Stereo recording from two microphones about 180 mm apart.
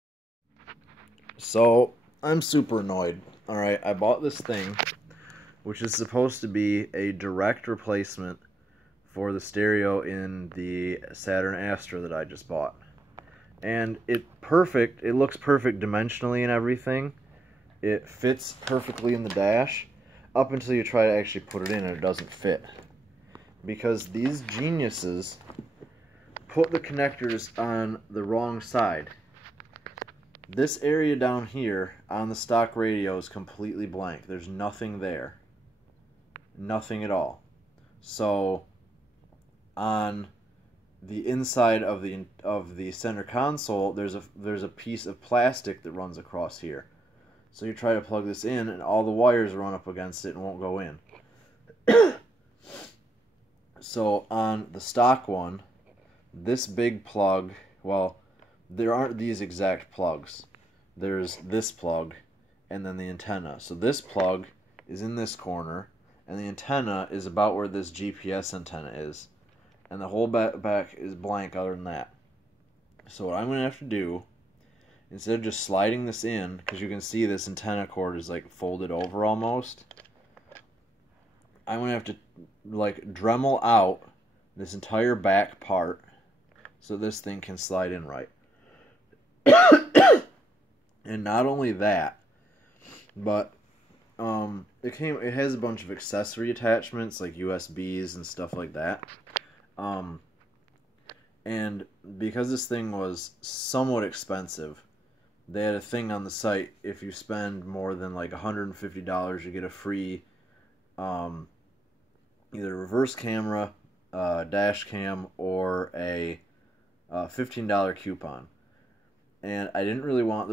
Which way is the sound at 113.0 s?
5° left (ahead or behind).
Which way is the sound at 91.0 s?
5° left (ahead or behind).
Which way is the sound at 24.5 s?
20° right (ahead or behind).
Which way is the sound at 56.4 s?
5° left (ahead or behind).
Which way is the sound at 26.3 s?
5° right (ahead or behind).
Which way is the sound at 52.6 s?
5° left (ahead or behind).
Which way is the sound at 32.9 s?
25° left (ahead or behind).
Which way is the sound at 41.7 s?
5° left (ahead or behind).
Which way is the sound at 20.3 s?
15° right (ahead or behind).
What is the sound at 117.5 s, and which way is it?
Speech, 5° left (ahead or behind).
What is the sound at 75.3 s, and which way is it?
Speech, 5° left (ahead or behind).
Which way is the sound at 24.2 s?
Centre (ahead or behind).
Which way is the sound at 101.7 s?
5° left (ahead or behind).